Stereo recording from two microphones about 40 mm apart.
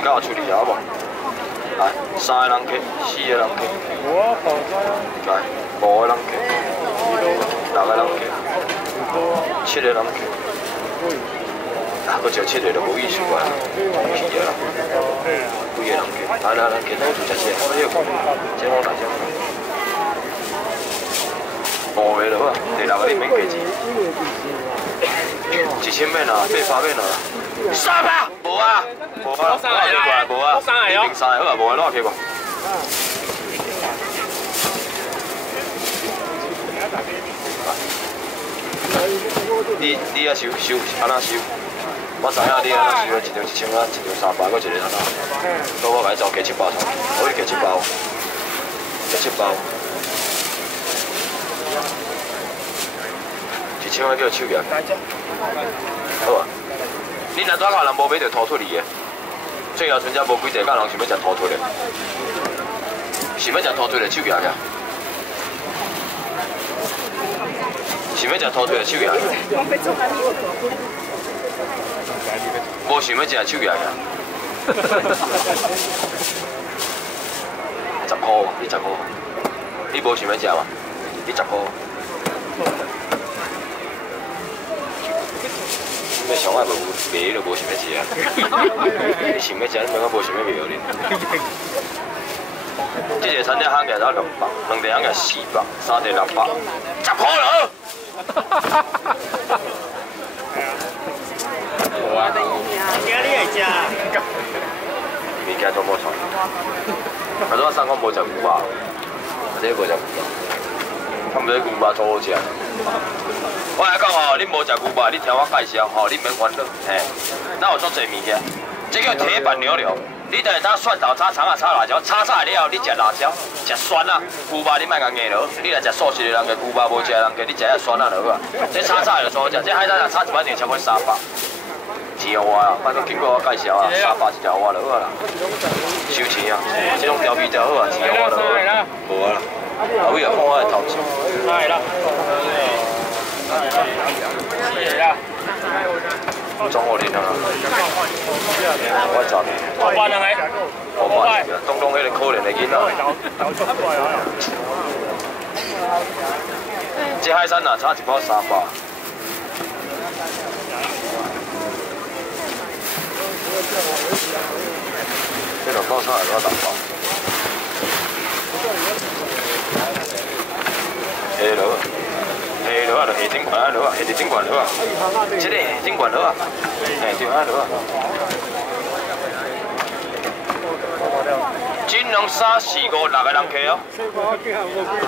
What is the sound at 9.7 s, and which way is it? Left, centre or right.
Speech, left.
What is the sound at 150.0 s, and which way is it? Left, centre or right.
Speech, centre.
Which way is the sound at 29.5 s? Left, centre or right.
Centre.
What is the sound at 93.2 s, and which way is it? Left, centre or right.
A man's voice, left.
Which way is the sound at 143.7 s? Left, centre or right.
Centre.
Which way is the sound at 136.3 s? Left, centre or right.
Left.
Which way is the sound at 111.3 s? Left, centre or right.
Left.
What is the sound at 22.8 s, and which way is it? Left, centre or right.
Speech, left.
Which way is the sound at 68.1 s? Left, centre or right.
Left.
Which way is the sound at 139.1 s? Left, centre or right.
Centre.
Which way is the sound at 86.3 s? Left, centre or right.
Left.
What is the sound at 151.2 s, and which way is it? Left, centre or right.
Speech, left.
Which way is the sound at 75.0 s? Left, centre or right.
Left.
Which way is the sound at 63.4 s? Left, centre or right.
Left.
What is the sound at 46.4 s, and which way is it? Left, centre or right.
Speech, left.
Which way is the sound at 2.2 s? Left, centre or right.
Left.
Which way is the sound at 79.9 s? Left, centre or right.
Left.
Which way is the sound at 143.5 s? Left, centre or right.
Centre.